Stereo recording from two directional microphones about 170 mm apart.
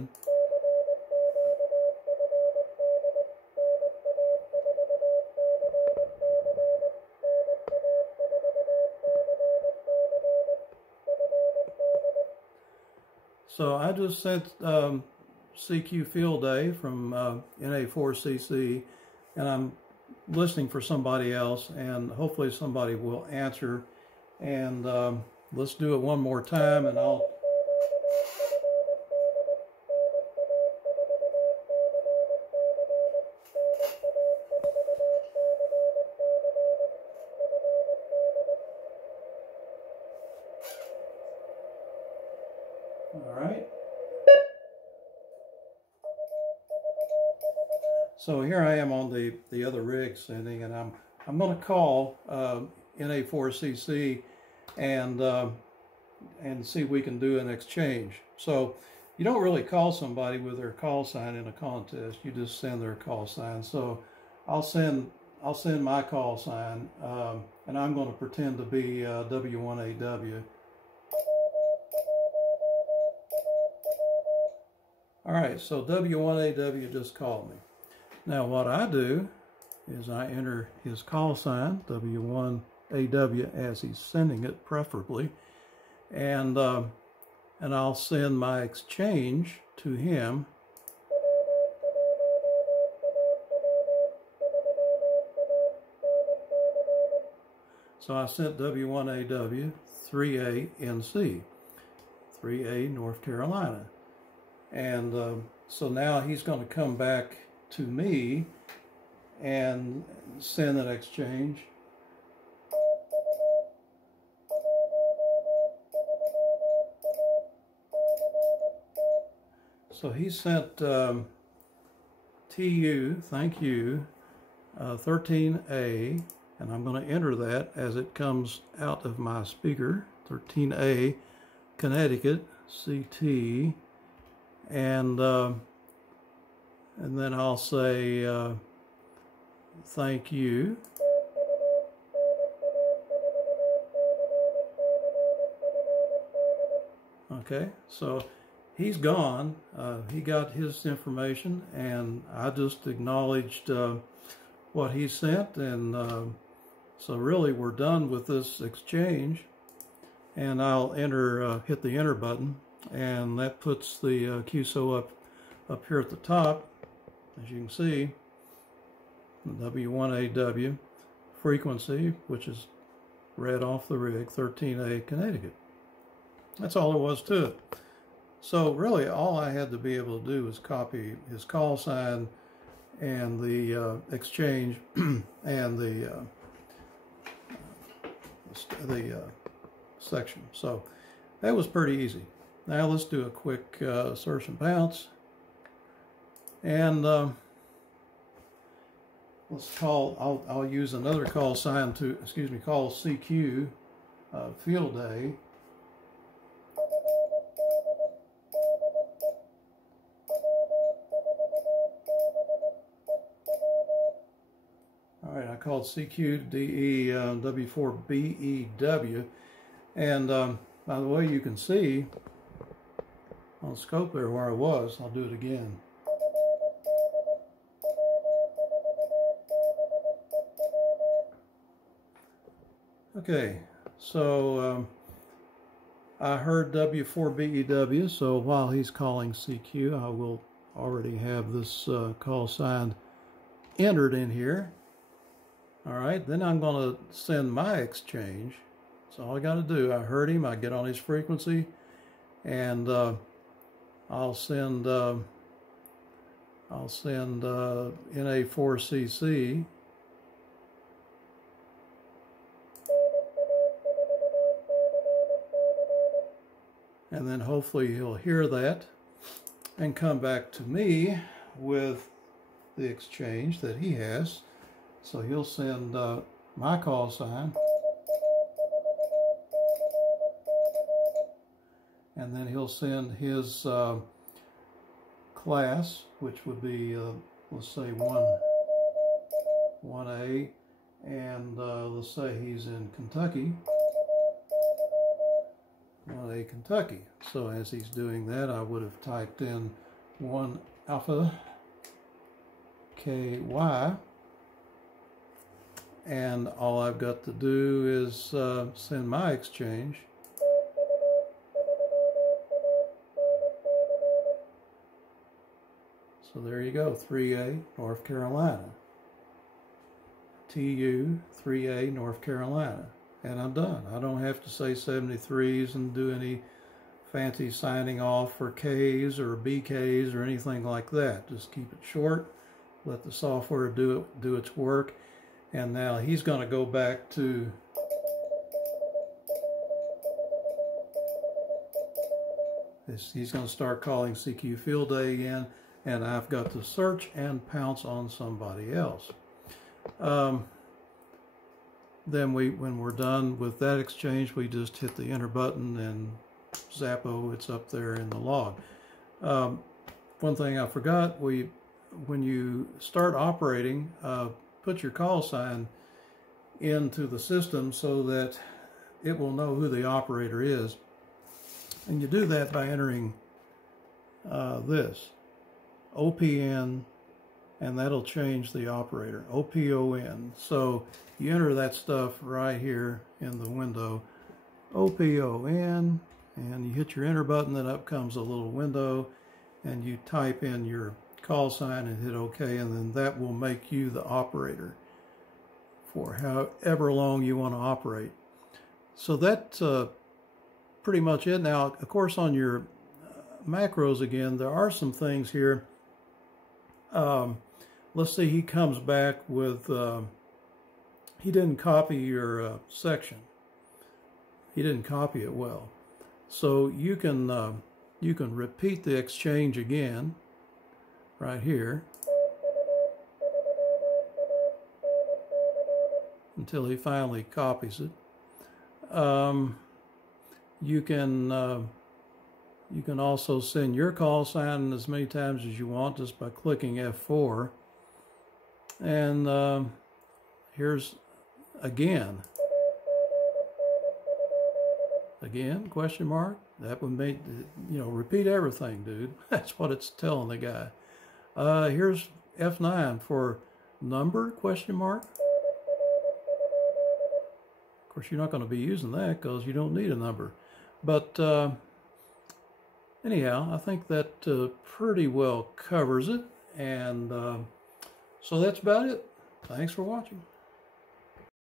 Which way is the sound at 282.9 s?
25° right (ahead or behind).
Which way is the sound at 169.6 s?
5° left (ahead or behind).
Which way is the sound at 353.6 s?
5° left (ahead or behind).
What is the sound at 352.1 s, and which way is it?
Speech, 5° left (ahead or behind).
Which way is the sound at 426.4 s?
Centre (ahead or behind).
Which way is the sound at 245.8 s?
5° left (ahead or behind).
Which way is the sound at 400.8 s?
5° left (ahead or behind).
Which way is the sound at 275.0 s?
25° right (ahead or behind).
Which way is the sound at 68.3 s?
15° right (ahead or behind).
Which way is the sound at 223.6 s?
10° right (ahead or behind).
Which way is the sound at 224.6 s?
35° right (ahead or behind).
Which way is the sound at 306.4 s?
5° left (ahead or behind).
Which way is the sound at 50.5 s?
5° right (ahead or behind).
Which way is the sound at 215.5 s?
Centre (ahead or behind).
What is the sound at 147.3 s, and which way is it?
Speech, 5° left (ahead or behind).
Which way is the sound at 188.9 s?
5° left (ahead or behind).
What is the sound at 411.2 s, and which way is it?
Speech, 10° left (ahead or behind).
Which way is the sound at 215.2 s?
15° right (ahead or behind).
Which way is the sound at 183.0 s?
10° left (ahead or behind).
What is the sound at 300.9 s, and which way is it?
Speech, 30° right (ahead or behind).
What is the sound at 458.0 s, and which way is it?
Speech, 5° left (ahead or behind).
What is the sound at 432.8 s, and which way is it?
Speech, 5° left (ahead or behind).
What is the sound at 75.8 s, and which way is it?
Speech, 15° left (ahead or behind).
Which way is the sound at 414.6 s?
15° left (ahead or behind).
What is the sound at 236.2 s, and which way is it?
Speech, 5° left (ahead or behind).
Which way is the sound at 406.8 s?
10° left (ahead or behind).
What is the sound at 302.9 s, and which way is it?
Speech, 30° right (ahead or behind).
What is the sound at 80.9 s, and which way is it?
Speech, 10° right (ahead or behind).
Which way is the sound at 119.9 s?
5° right (ahead or behind).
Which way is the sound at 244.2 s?
5° right (ahead or behind).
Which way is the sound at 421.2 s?
Centre (ahead or behind).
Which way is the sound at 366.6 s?
10° left (ahead or behind).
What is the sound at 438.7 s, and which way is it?
Speech, 5° left (ahead or behind).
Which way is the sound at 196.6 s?
Centre (ahead or behind).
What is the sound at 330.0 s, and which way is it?
Speech, 10° left (ahead or behind).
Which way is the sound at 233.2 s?
Centre (ahead or behind).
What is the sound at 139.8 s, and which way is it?
Speech, 5° left (ahead or behind).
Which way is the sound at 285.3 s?
25° right (ahead or behind).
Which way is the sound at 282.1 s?
30° right (ahead or behind).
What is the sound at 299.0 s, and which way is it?
Speech, 25° right (ahead or behind).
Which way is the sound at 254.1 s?
5° left (ahead or behind).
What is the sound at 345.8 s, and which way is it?
Speech, 5° left (ahead or behind).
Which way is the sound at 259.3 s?
5° left (ahead or behind).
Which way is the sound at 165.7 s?
5° left (ahead or behind).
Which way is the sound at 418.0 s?
Centre (ahead or behind).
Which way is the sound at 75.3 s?
Centre (ahead or behind).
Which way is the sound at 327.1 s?
5° left (ahead or behind).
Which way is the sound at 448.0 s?
10° left (ahead or behind).